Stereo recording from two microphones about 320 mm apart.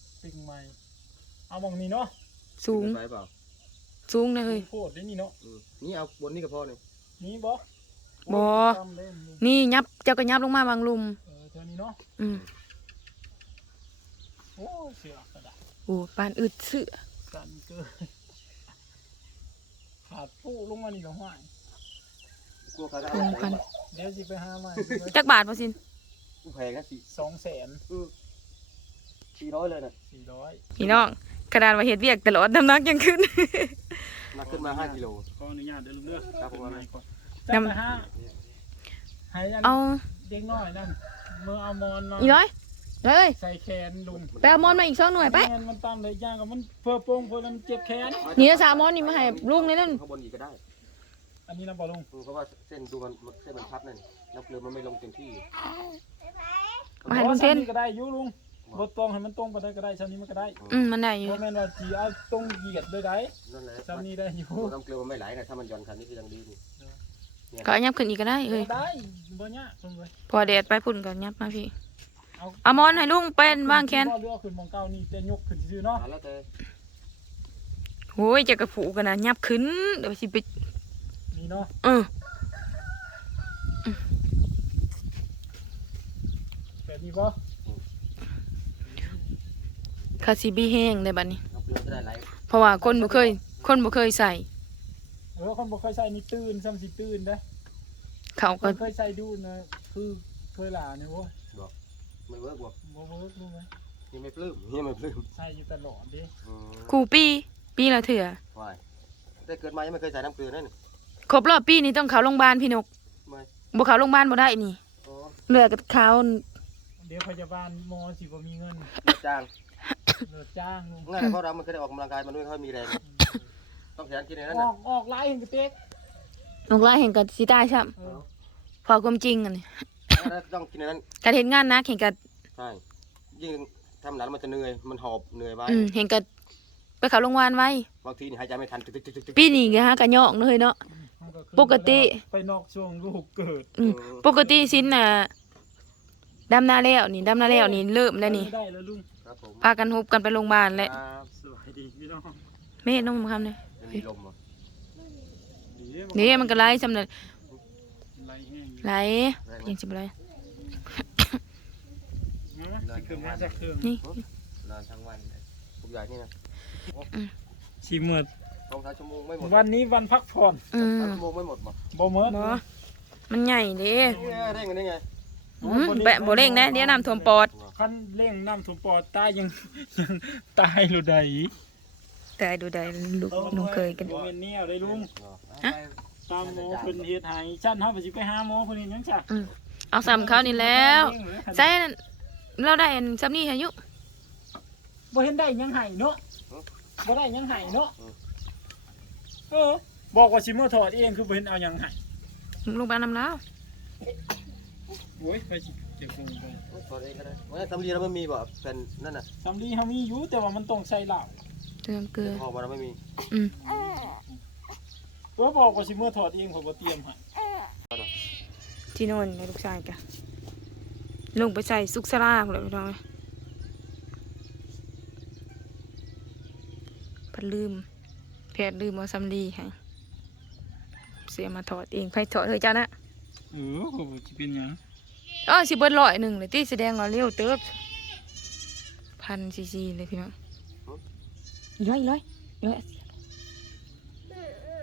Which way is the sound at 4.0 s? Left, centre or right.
Centre.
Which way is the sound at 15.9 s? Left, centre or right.
Centre.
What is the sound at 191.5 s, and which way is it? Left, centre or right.
A woman's voice, centre.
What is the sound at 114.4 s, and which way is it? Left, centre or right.
Speech, centre.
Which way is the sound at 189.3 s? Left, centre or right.
Centre.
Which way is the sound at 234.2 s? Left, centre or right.
Left.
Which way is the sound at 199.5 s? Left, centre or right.
Left.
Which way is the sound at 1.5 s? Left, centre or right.
Centre.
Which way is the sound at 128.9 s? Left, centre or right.
Centre.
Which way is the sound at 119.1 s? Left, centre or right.
Centre.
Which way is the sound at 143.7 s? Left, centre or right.
Centre.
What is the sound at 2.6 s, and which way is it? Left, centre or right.
Speech, centre.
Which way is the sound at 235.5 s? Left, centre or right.
Centre.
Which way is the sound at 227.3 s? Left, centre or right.
Centre.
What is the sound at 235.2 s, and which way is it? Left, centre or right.
Sheep, left.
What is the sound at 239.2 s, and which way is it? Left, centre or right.
Speech, centre.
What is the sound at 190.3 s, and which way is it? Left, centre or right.
A woman's voice, centre.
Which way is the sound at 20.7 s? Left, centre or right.
Centre.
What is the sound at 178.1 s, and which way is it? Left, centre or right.
Speech, left.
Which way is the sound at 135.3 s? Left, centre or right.
Centre.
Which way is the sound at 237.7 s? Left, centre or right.
Left.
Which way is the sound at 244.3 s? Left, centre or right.
Right.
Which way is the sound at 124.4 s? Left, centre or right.
Centre.